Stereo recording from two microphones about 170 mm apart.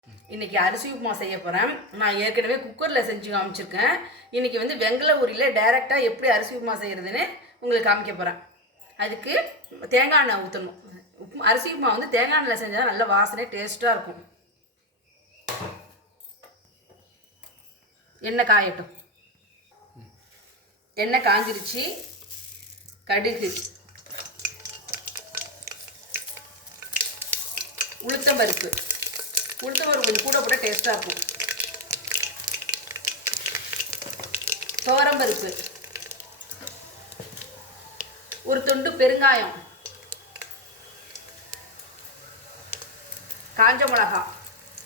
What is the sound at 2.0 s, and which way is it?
A woman's voice, 90° right.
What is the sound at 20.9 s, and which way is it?
A woman's voice, 70° right (ahead or behind).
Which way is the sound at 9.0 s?
90° right.